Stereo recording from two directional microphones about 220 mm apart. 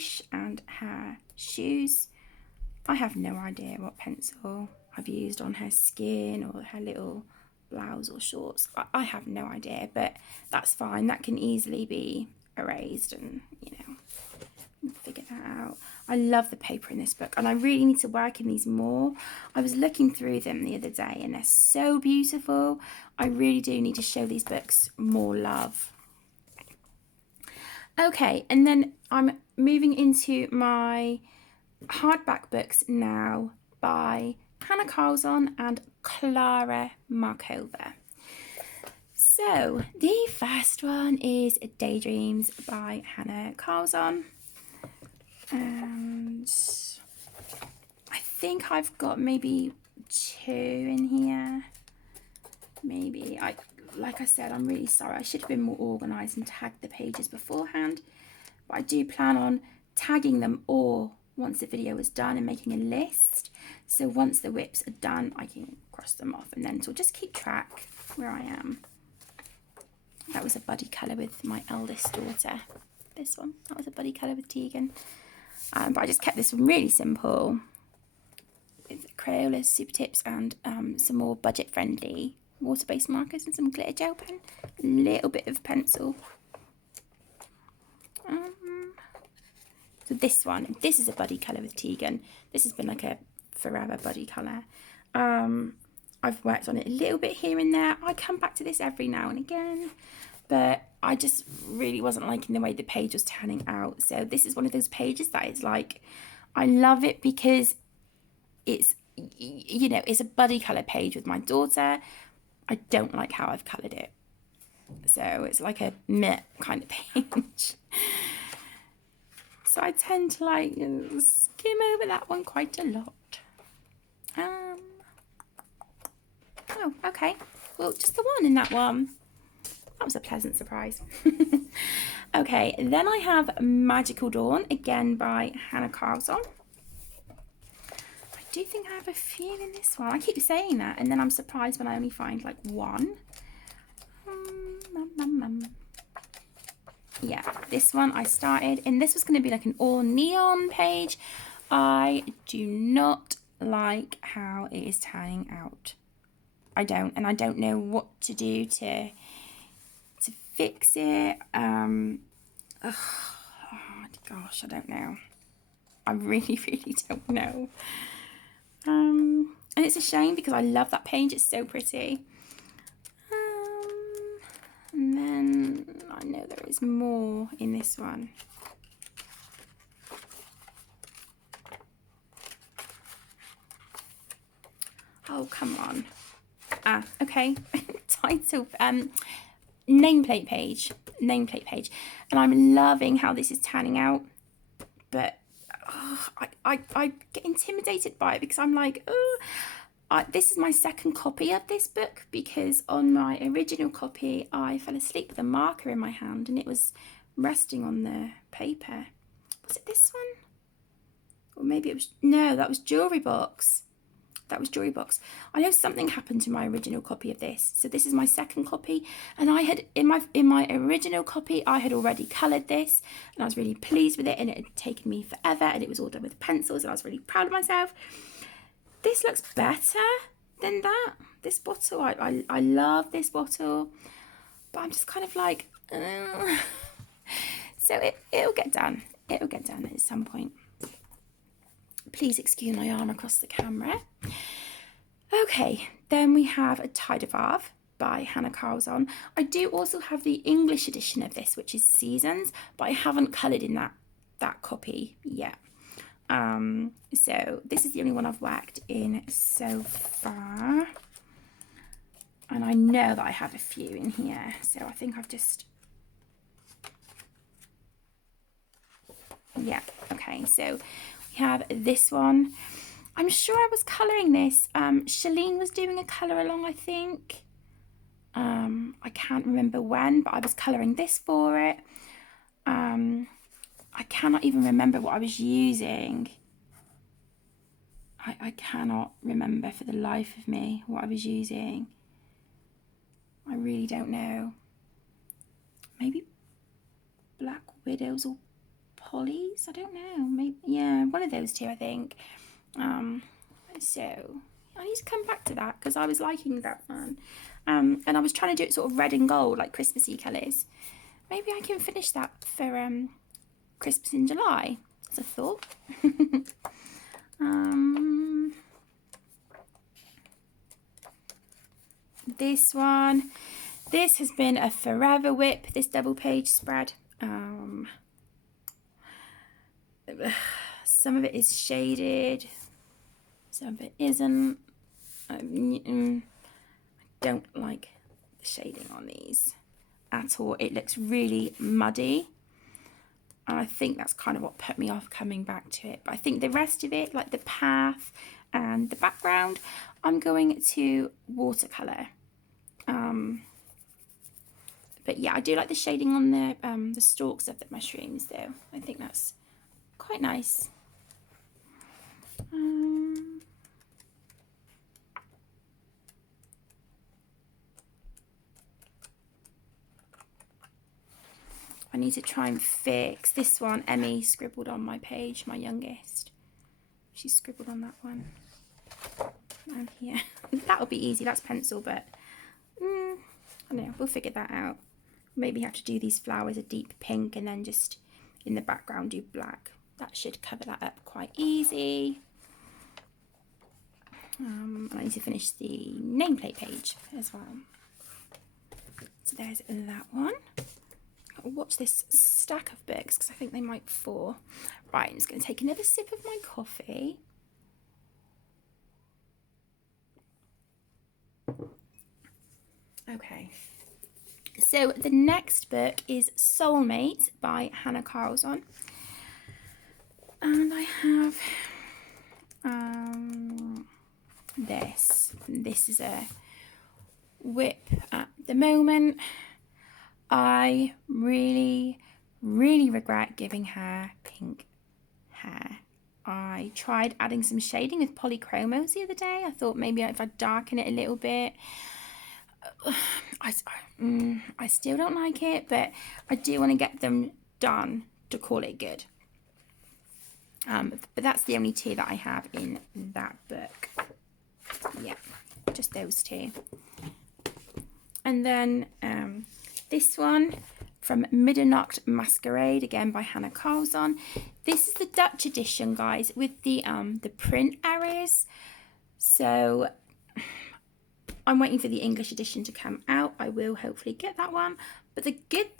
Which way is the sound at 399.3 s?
35° left (ahead or behind).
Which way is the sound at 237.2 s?
35° left (ahead or behind).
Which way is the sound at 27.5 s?
45° left (ahead or behind).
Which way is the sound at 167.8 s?
30° left (ahead or behind).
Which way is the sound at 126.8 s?
40° left (ahead or behind).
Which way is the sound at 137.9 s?
40° left (ahead or behind).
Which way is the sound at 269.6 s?
40° left (ahead or behind).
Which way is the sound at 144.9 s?
45° left (ahead or behind).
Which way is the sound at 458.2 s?
40° left (ahead or behind).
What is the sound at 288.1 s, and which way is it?
Speech, 25° left (ahead or behind).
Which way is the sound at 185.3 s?
35° left (ahead or behind).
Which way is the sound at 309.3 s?
45° left (ahead or behind).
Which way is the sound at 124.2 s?
40° left (ahead or behind).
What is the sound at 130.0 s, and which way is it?
Speech, 40° left (ahead or behind).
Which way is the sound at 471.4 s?
35° left (ahead or behind).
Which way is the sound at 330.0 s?
35° left (ahead or behind).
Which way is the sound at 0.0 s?
35° left (ahead or behind).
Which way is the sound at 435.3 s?
35° left (ahead or behind).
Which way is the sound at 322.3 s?
40° left (ahead or behind).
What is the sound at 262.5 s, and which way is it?
Speech, 40° left (ahead or behind).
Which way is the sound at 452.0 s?
35° left (ahead or behind).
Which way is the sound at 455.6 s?
40° left (ahead or behind).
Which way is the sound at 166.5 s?
35° left (ahead or behind).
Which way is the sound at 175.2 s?
35° left (ahead or behind).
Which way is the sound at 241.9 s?
45° left (ahead or behind).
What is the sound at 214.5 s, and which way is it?
Speech, 35° left (ahead or behind).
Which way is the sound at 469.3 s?
35° left (ahead or behind).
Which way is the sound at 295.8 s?
25° left (ahead or behind).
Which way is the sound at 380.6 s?
35° left (ahead or behind).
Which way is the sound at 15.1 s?
35° left (ahead or behind).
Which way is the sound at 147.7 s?
45° left (ahead or behind).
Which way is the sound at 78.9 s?
35° left (ahead or behind).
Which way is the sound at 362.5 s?
40° left (ahead or behind).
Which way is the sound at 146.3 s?
5° left (ahead or behind).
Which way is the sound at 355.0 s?
30° left (ahead or behind).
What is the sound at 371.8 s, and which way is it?
Speech, 40° left (ahead or behind).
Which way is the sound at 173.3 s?
40° left (ahead or behind).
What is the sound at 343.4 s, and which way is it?
Speech, 35° left (ahead or behind).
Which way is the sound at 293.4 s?
30° left (ahead or behind).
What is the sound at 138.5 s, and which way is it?
Speech, 40° left (ahead or behind).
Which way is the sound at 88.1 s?
40° left (ahead or behind).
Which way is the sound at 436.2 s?
35° left (ahead or behind).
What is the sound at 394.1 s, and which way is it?
Speech, 35° left (ahead or behind).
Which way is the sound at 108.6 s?
40° left (ahead or behind).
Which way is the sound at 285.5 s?
30° left (ahead or behind).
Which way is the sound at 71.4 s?
35° left (ahead or behind).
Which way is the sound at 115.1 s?
35° left (ahead or behind).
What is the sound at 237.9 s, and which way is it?
Speech, 40° left (ahead or behind).